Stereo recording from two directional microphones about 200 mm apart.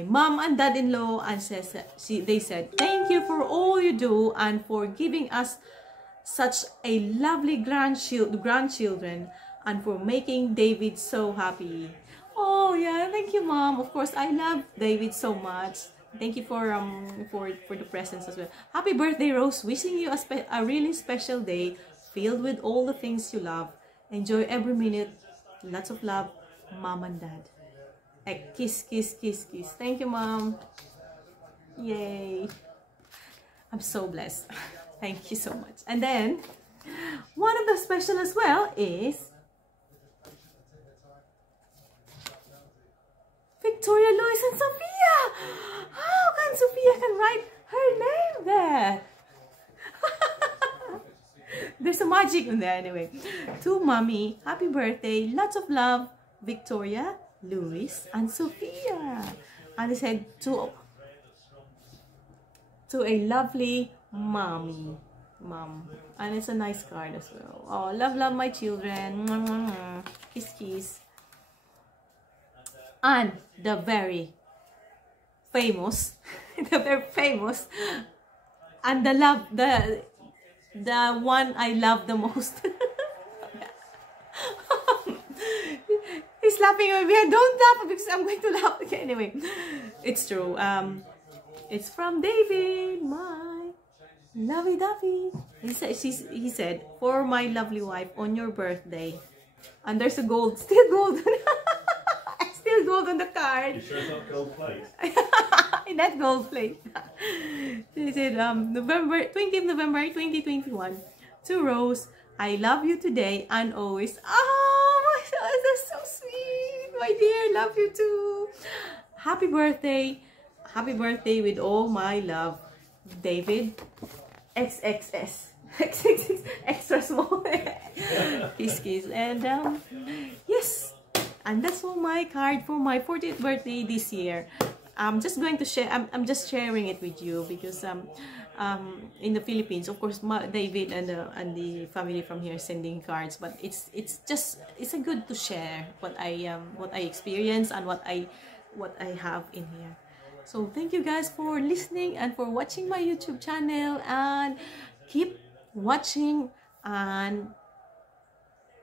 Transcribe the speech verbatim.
Mom and dad-in-law, and says, she, they said, thank you for all you do and for giving us such a lovely grandchild grandchildren and for making David so happy. Oh yeah, thank you, Mom. Of course, I love David so much. Thank you for um for for the presents as well. Happy birthday, Rose. Wishing you a, spe a really special day filled with all the things you love. Enjoy every minute. Lots of love, Mom and Dad. A kiss, kiss, kiss, kiss. Thank you, Mom. Yay. I'm so blessed. Thank you so much. And then, one of the special as well is Victoria, Lois, and Sophia. How can Sophia can write her name there? There's a magic in there anyway. To Mommy, happy birthday. Lots of love, Victoria, Louis, and Sophia. And I said to, to a lovely Mommy. Mom. And it's a nice card as well. Oh, love, love my children. Mwah, mwah, mwah. Kiss, kiss. And the very famous, the very famous, and the love, the, the one I love the most. He's laughing at me. Don't laugh because I'm going to laugh. Okay, anyway, it's true. Um, it's from David, my lovey-dovey. He said, she's, he said, for my lovely wife on your birthday. And there's a gold, still gold. Still gold on the card. You sure it's not gold plate? Not gold plate. He said, um, November twentieth November twenty twenty-one. To Rose, I love you today and always. Oh my God, that's so sweet. My dear, love you too. Happy birthday. Happy birthday with all my love. David, X X S. X X S, extra small. Kiss, kiss. And um, yes. And that's all my card for my fortieth birthday this year. I'm just going to share. I'm, I'm just sharing it with you because um, um, in the Philippines, of course, Ma David and the and the family from here sending cards. But it's it's just it's a good to share what I um what I experience and what I what I have in here. So thank you guys for listening and for watching my YouTube channel, and keep watching and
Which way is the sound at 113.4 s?
5° right (ahead or behind).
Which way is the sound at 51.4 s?
10° right (ahead or behind).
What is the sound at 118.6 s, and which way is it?
Speech, 5° right (ahead or behind).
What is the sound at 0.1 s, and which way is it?
A woman's voice, 5° right (ahead or behind).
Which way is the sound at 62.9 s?
10° right (ahead or behind).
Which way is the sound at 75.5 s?
Centre (ahead or behind).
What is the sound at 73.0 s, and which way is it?
A woman's voice, 5° right (ahead or behind).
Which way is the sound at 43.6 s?
5° right (ahead or behind).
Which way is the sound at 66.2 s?
10° right (ahead or behind).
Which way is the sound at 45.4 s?
5° right (ahead or behind).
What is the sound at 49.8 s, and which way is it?
Laughter, 10° right (ahead or behind).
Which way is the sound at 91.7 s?
5° right (ahead or behind).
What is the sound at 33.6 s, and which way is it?
A woman's voice, centre (ahead or behind).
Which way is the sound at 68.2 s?
10° right (ahead or behind).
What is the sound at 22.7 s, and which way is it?
A woman's voice, 5° right (ahead or behind).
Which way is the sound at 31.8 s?
Centre (ahead or behind).